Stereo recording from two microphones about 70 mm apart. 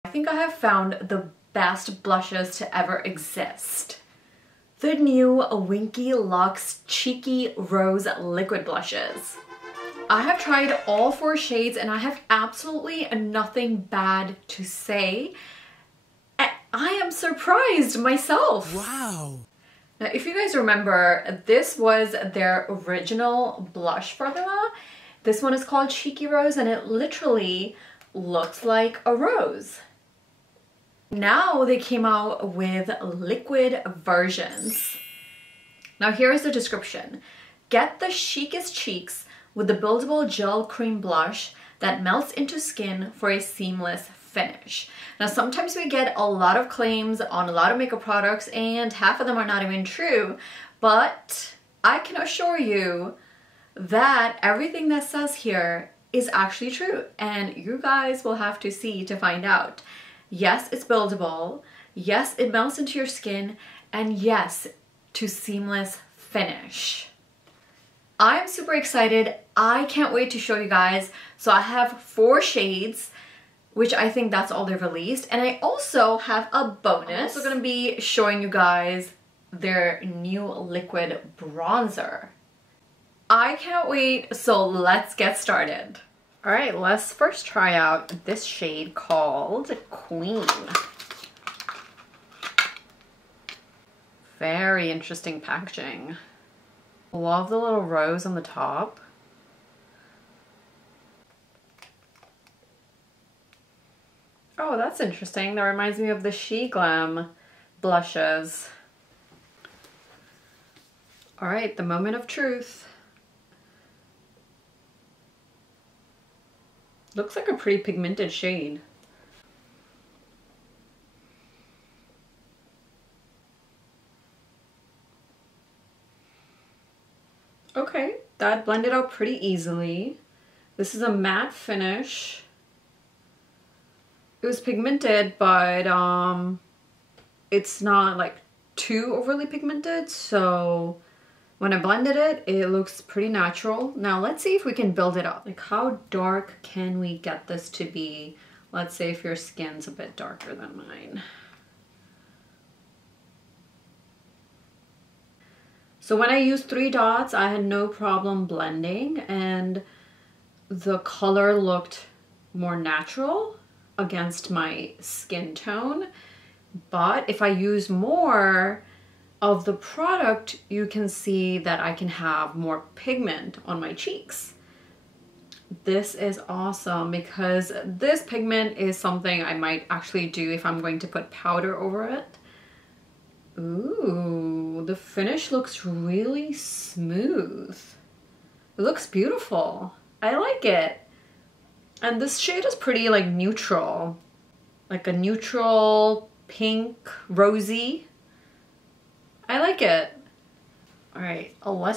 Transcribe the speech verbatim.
I think I have found the best blushes to ever exist. The new Winky Lux Cheeky Rose Liquid Blushes. I have tried all four shades and I have absolutely nothing bad to say. And I am surprised myself. Wow. Now, if you guys remember, this was their original blush formula. This one is called Cheeky Rose and it literally looks like a rose. Now they came out with liquid versions. Now here's the description. Get the chicest cheeks with the buildable gel cream blush that melts into skin for a seamless finish. Now sometimes we get a lot of claims on a lot of makeup products and half of them are not even true, but I can assure you that everything that says here is actually true and you guys will have to see to find out. Yes, it's buildable. Yes, it melts into your skin. And yes, to seamless finish. I'm super excited. I can't wait to show you guys. So I have four shades, which I think that's all they've released. And I also have a bonus. I'm also gonna be showing you guys their new liquid bronzer. I can't wait, so let's get started. All right, let's first try out this shade called Queen. Very interesting packaging. Love the little rose on the top. Oh, that's interesting. That reminds me of the SheGlam blushes. All right, the moment of truth. Looks like a pretty pigmented shade. Okay, that blended out pretty easily. This is a matte finish. It was pigmented, but um, it's not like too overly pigmented, so when I blended it, it looks pretty natural. Now let's see if we can build it up. Like how dark can we get this to be? Let's say if your skin's a bit darker than mine. So when I used three dots, I had no problem blending and the color looked more natural against my skin tone. But if I use more of the product, you can see that I can have more pigment on my cheeks. This is awesome because this pigment is something I might actually do if I'm going to put powder over it. Ooh, the finish looks really smooth. It looks beautiful. I like it. And this shade is pretty like neutral, like a neutral pink, rosy. I like it. All right, let's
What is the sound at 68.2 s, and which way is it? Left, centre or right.
Speech, centre.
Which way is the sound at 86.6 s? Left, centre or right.
Centre.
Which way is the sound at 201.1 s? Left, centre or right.
Centre.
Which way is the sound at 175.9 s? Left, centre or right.
Centre.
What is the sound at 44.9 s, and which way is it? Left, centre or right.
Speech, centre.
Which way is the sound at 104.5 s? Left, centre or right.
Centre.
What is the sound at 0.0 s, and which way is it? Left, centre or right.
Speech, centre.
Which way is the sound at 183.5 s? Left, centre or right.
Centre.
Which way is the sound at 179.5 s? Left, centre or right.
Centre.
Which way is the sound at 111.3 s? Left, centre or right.
Centre.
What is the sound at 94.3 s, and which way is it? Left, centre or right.
Speech, centre.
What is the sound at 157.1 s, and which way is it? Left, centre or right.
Speech, centre.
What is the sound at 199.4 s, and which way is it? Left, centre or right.
Speech, centre.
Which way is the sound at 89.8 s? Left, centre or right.
Centre.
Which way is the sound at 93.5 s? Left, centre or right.
Centre.